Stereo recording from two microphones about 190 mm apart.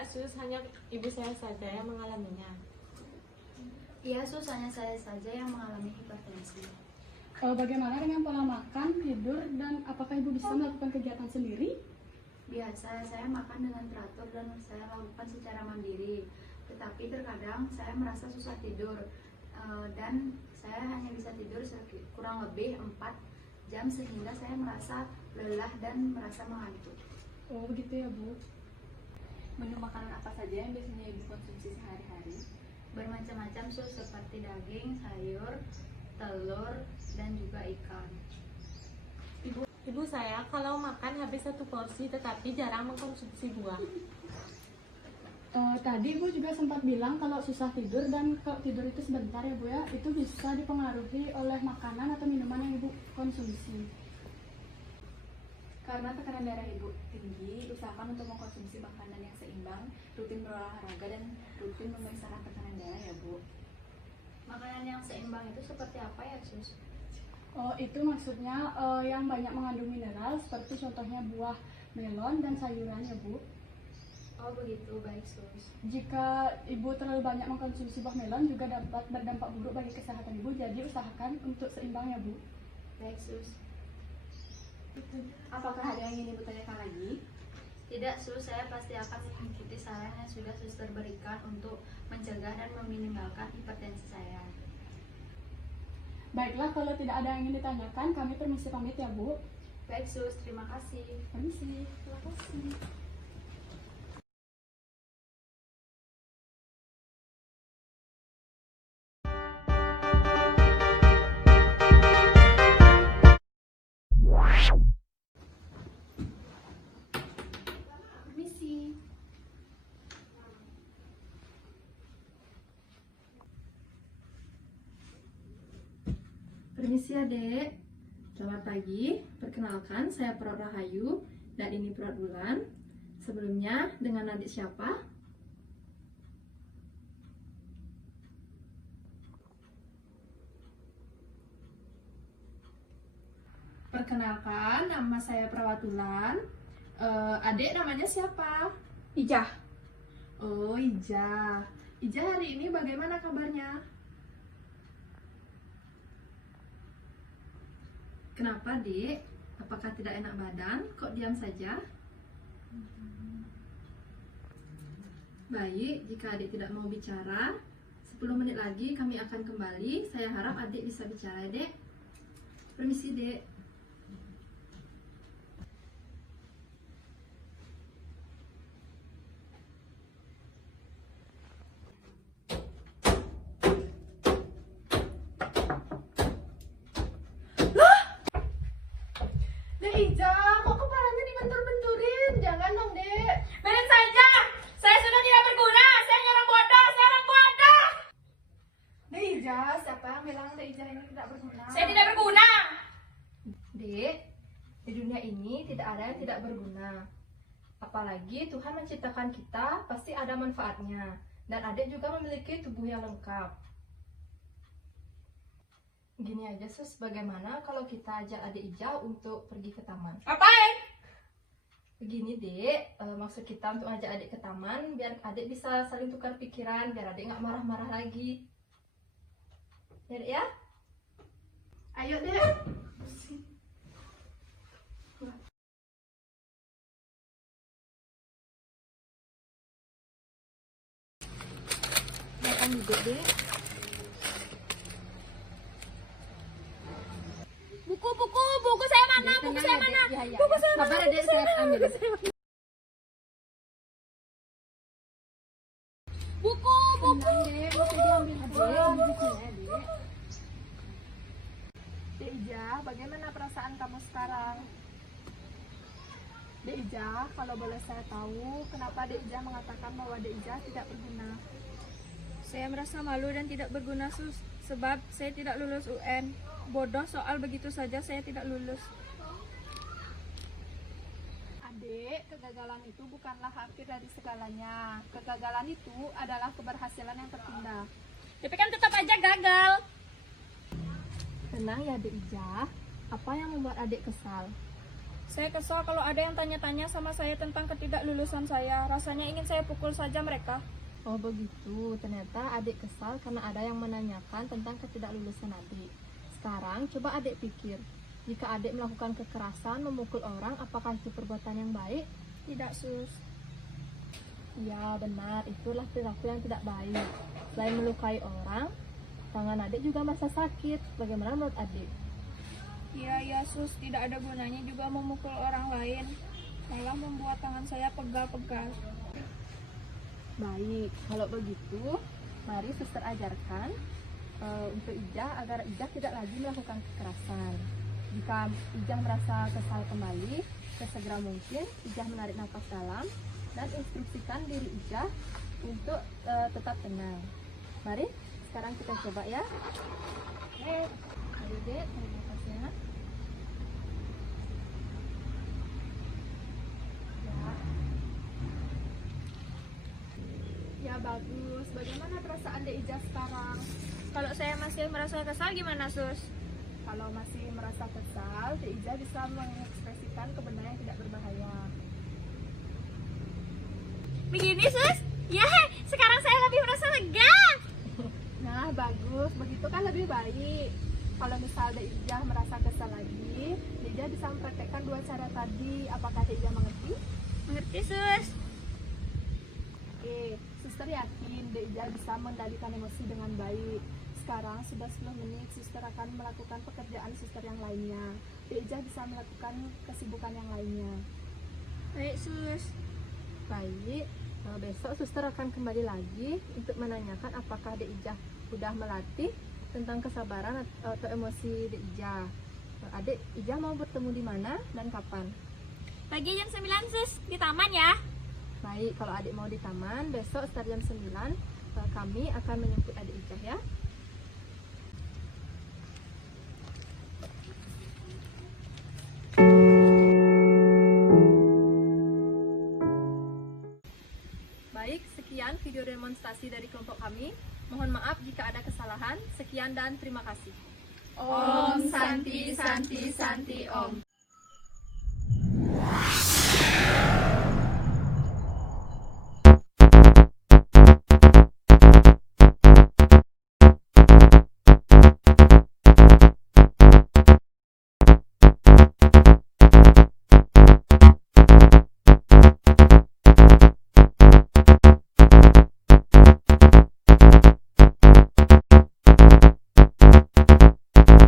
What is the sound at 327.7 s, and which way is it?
A woman's voice, 40° right (ahead or behind).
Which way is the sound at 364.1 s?
Centre (ahead or behind).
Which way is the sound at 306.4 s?
20° right (ahead or behind).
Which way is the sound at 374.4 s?
Centre (ahead or behind).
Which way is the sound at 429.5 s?
60° right (ahead or behind).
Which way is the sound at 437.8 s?
10° left (ahead or behind).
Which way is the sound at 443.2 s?
5° left (ahead or behind).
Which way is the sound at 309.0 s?
20° right (ahead or behind).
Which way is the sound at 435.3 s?
10° left (ahead or behind).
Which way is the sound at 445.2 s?
Centre (ahead or behind).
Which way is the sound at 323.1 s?
40° right (ahead or behind).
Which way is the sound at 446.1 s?
Centre (ahead or behind).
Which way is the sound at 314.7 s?
25° right (ahead or behind).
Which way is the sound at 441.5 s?
Centre (ahead or behind).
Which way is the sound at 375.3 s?
Centre (ahead or behind).